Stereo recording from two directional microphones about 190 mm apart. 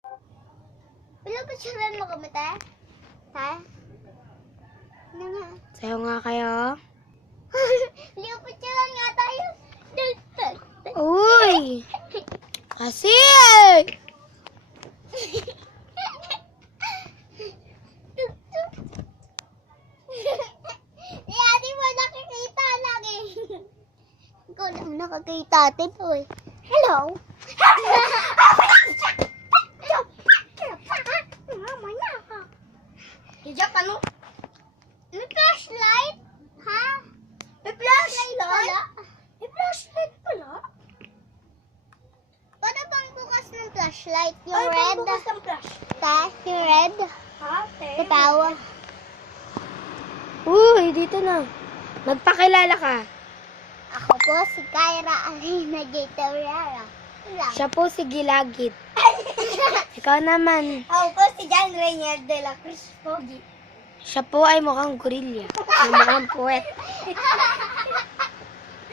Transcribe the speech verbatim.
Belum picturean mo kami, te? Ha? Ano nga? Sayo nga kayo. Belum picturean nga tayo. Uy! Kasi! Hindi mo nakikita lagi. Ikaw lang nakakita, ate po eh. Hello? Hijab ano? May flashlight? Ha? May flashlight pala? May flashlight pala? Paano bang bukas ng flashlight? Yung Ay, red? Ay, bukas ng flashlight. Ta? Yung red? Ha? Sa tawa. Uy, dito na. Magpakilala ka. Ako po si Kyra Alina J. Tauriara. Siya po si Gilagit. Ikaw naman. Ako po si John Rainier de la Cruz Pogi. Siya po ay mukhang gorilla. Mukhang puwet.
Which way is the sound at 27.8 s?
5° left (ahead or behind).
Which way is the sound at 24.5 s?
20° right (ahead or behind).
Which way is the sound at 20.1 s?
10° right (ahead or behind).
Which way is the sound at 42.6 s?
35° right (ahead or behind).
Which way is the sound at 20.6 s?
20° right (ahead or behind).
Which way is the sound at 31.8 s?
10° right (ahead or behind).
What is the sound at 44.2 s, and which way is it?
A child's voice, 20° right (ahead or behind).